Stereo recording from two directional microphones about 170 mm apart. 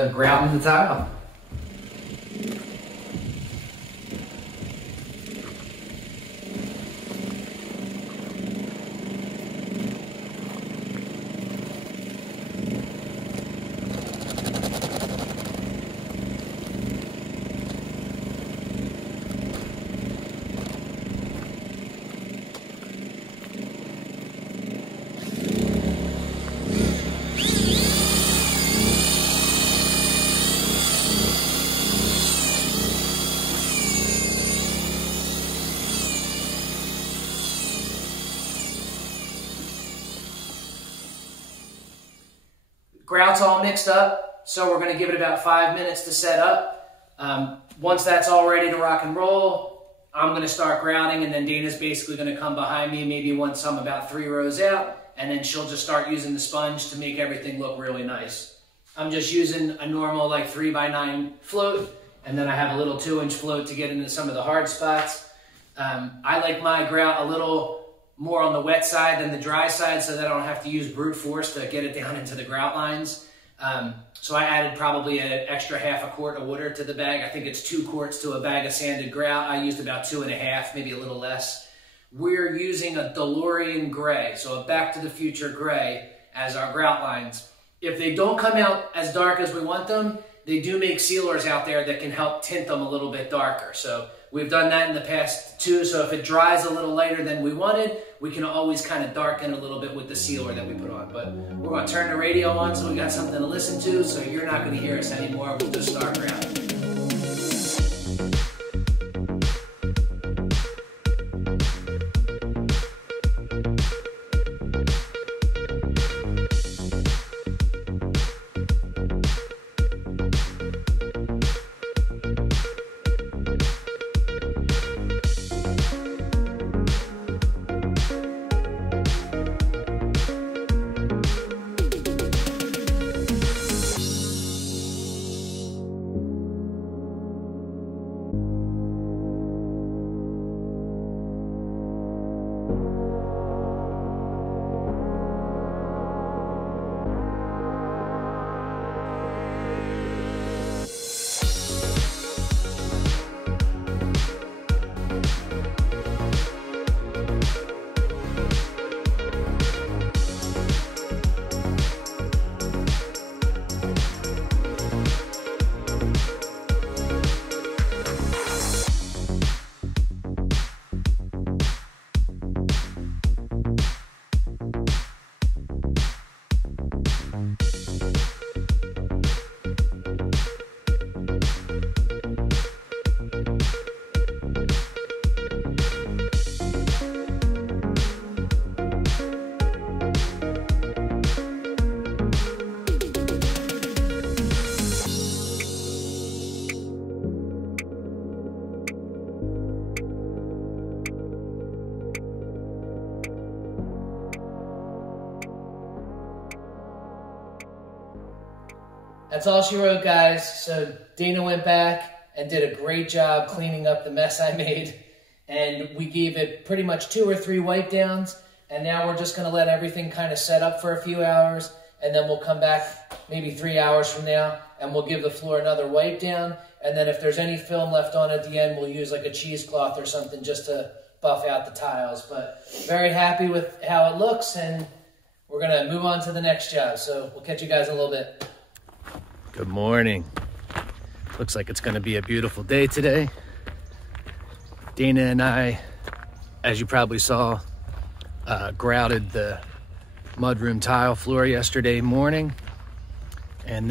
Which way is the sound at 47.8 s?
10° right (ahead or behind).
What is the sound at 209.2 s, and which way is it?
Speech, 20° right (ahead or behind).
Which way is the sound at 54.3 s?
10° right (ahead or behind).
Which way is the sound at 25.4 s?
30° right (ahead or behind).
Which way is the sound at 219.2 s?
20° right (ahead or behind).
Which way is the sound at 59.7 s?
10° right (ahead or behind).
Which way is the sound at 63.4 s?
10° right (ahead or behind).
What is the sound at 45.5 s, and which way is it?
Speech, 15° right (ahead or behind).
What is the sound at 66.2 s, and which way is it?
Speech, 10° right (ahead or behind).